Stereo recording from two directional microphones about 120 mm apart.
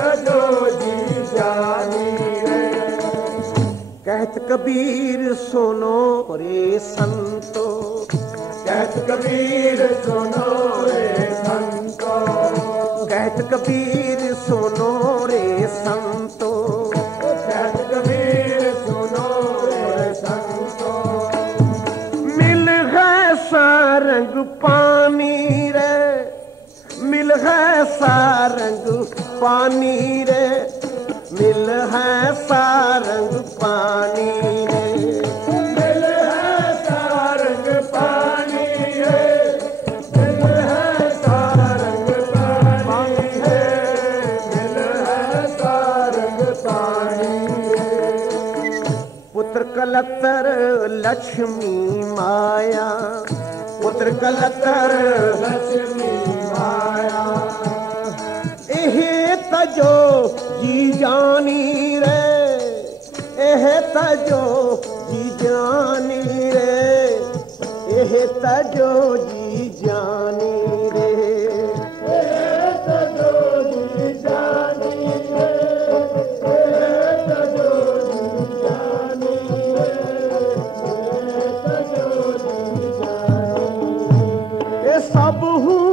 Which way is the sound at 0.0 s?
25° left (ahead or behind).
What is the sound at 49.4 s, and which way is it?
Music, 25° left (ahead or behind).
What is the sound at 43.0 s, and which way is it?
Music, 25° left (ahead or behind).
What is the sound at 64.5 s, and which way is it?
Music, 30° left (ahead or behind).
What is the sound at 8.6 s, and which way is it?
Music, 25° left (ahead or behind).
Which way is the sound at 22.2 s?
25° left (ahead or behind).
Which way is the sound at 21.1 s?
25° left (ahead or behind).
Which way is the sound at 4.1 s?
25° left (ahead or behind).